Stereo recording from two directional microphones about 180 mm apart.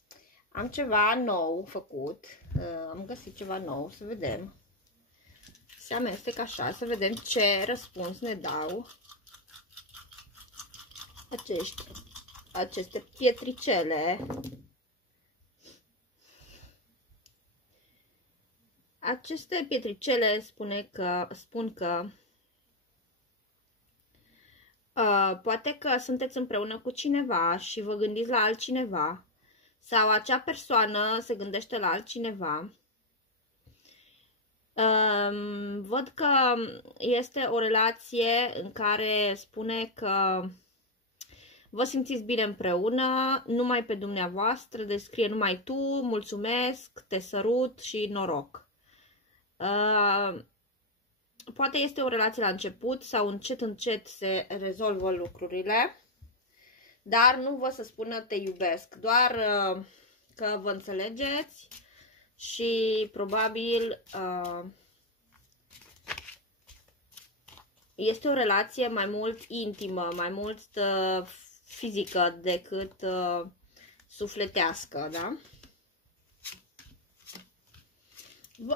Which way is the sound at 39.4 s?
35° left (ahead or behind).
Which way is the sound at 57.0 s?
50° left (ahead or behind).